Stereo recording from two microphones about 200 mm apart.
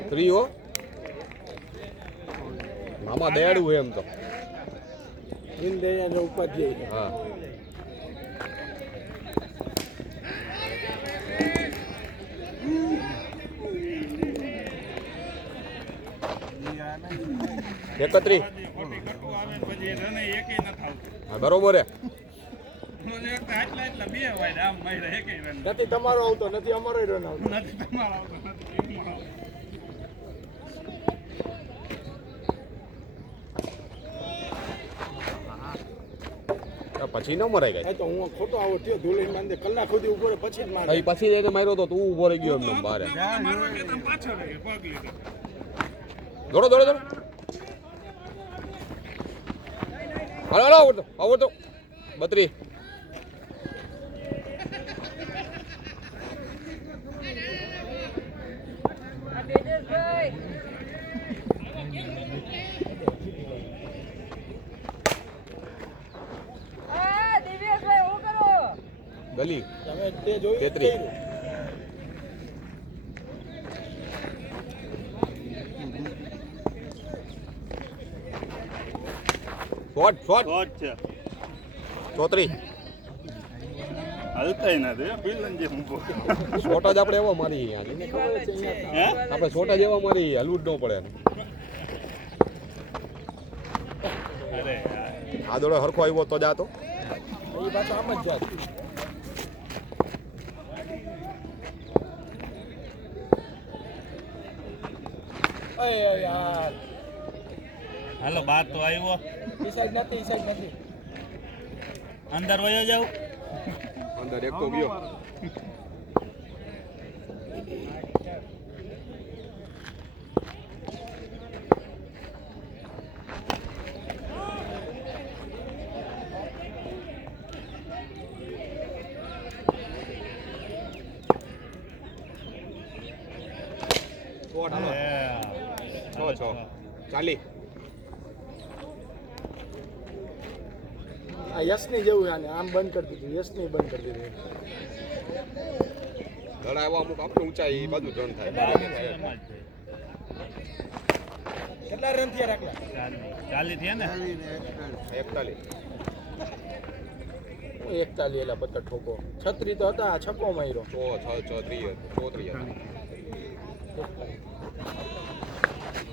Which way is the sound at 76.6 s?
10° right (ahead or behind).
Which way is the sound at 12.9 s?
45° left (ahead or behind).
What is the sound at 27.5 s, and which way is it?
Speech, 55° right (ahead or behind).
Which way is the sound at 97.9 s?
30° left (ahead or behind).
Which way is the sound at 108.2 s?
45° left (ahead or behind).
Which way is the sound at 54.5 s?
55° left (ahead or behind).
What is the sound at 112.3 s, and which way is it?
Speech, 40° left (ahead or behind).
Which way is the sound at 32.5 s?
10° right (ahead or behind).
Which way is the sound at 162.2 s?
10° right (ahead or behind).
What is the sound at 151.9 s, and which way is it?
A man's voice, 40° left (ahead or behind).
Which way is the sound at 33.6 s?
50° left (ahead or behind).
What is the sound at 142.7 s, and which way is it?
Speech, 25° left (ahead or behind).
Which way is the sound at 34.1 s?
40° left (ahead or behind).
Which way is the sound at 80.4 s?
40° right (ahead or behind).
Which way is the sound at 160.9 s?
50° right (ahead or behind).